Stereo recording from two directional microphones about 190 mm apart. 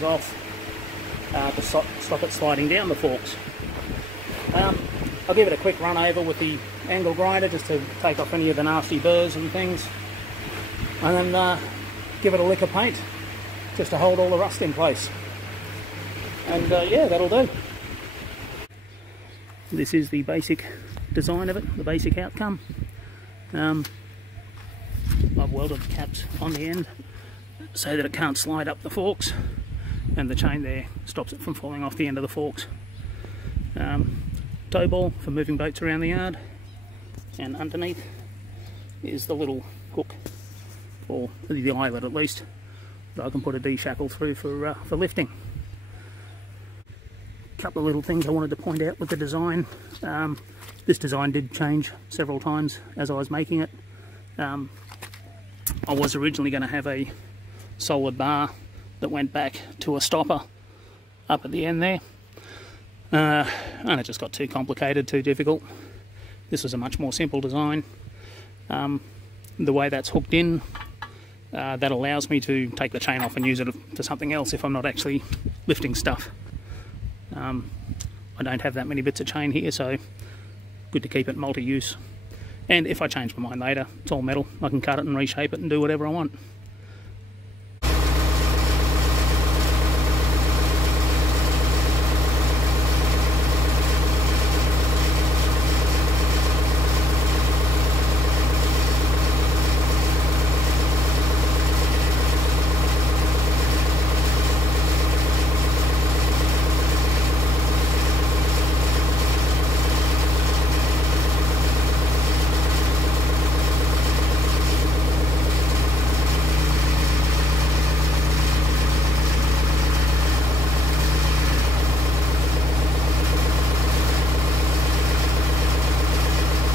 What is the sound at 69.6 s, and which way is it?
Speech, centre (ahead or behind).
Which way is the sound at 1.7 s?
15° right (ahead or behind).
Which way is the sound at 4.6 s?
15° right (ahead or behind).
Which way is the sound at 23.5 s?
15° right (ahead or behind).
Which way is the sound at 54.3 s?
5° right (ahead or behind).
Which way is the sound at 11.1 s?
20° right (ahead or behind).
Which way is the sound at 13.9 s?
20° right (ahead or behind).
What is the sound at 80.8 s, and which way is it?
Speech, 10° right (ahead or behind).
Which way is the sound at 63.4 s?
Centre (ahead or behind).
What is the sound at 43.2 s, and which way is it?
Speech, 15° right (ahead or behind).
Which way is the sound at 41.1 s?
20° right (ahead or behind).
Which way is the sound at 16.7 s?
10° right (ahead or behind).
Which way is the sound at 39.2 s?
15° right (ahead or behind).